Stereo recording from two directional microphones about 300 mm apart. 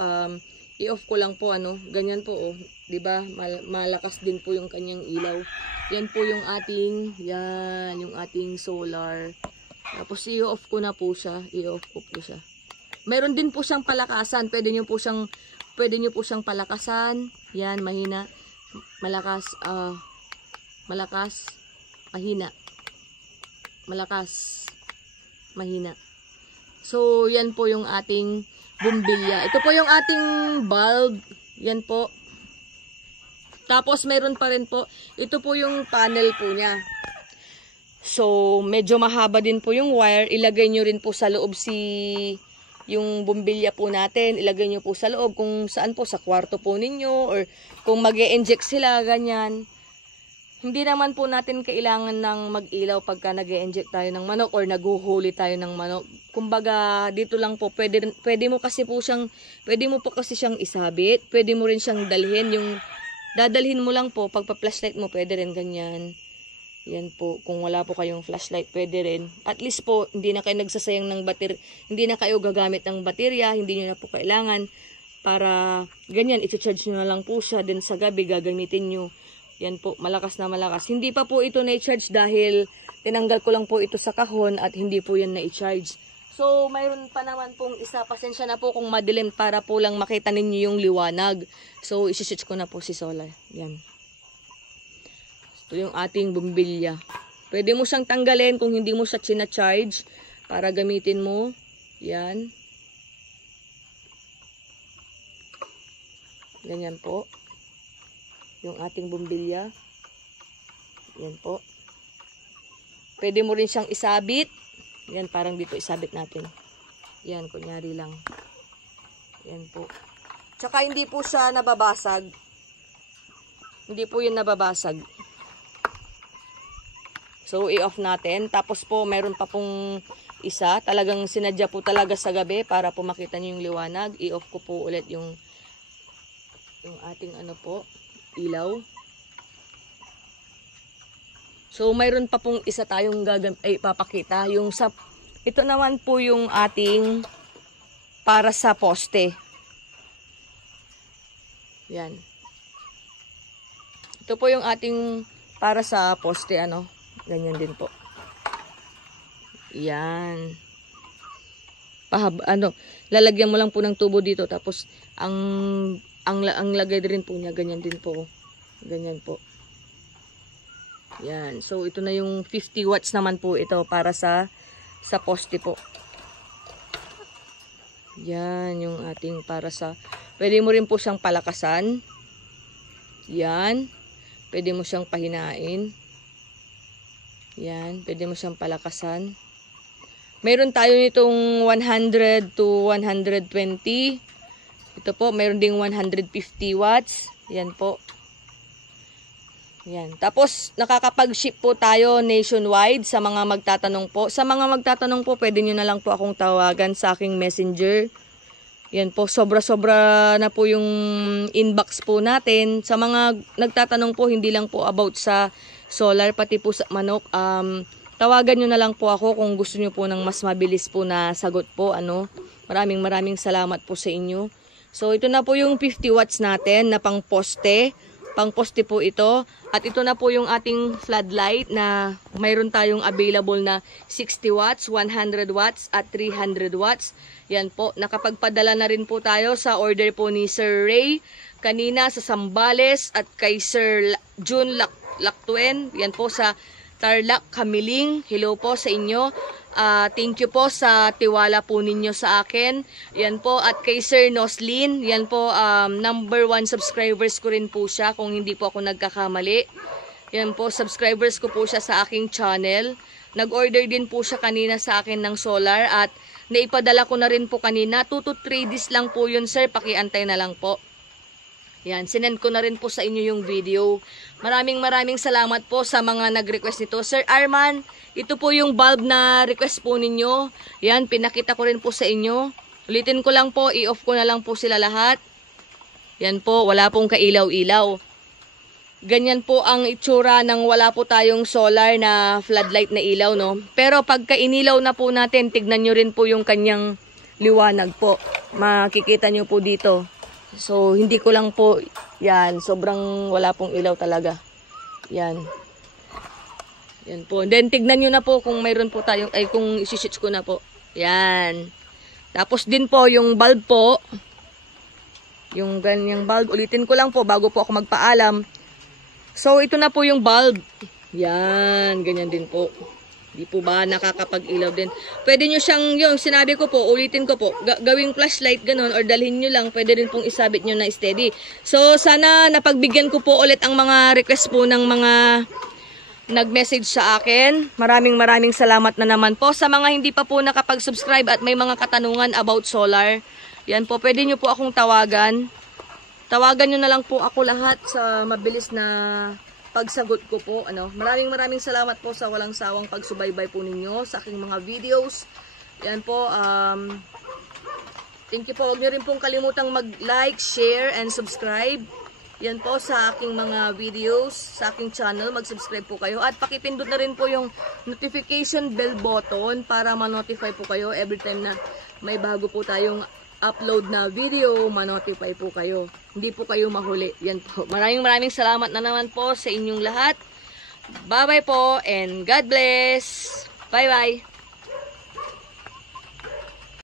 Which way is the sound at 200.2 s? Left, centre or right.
Centre.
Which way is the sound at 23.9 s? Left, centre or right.
Centre.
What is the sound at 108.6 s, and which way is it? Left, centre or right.
Speech, centre.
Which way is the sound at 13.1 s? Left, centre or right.
Centre.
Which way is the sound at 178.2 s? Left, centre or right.
Centre.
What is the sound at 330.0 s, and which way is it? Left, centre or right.
A man's voice, centre.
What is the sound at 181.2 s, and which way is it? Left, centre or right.
Speech, centre.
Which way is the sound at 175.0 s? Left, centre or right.
Centre.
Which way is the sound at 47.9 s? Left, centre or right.
Centre.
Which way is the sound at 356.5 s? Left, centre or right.
Centre.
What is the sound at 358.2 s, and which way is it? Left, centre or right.
A man's voice, centre.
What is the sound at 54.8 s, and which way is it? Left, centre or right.
A man's voice, centre.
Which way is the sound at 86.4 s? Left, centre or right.
Right.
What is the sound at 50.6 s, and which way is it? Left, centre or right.
Speech, centre.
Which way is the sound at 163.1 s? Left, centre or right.
Centre.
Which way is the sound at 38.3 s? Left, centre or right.
Right.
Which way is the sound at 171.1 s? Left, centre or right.
Centre.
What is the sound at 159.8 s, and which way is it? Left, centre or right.
Speech, centre.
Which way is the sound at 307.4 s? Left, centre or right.
Centre.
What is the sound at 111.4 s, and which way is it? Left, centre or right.
Speech, right.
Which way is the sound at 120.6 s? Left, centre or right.
Centre.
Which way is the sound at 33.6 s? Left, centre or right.
Centre.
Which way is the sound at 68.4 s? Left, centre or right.
Centre.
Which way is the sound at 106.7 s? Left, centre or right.
Centre.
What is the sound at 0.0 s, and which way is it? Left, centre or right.
Cricket, centre.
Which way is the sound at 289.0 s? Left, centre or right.
Centre.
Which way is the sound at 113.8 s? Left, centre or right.
Centre.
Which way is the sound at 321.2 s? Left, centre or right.
Centre.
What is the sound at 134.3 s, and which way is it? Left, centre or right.
Speech, centre.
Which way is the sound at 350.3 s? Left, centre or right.
Right.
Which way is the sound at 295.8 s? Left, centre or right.
Centre.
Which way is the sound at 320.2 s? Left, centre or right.
Centre.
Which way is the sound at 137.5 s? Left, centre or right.
Centre.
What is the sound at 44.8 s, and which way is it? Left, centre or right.
Speech, right.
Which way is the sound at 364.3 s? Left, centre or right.
Centre.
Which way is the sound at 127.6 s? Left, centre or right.
Centre.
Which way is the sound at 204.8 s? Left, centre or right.
Centre.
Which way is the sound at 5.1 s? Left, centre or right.
Right.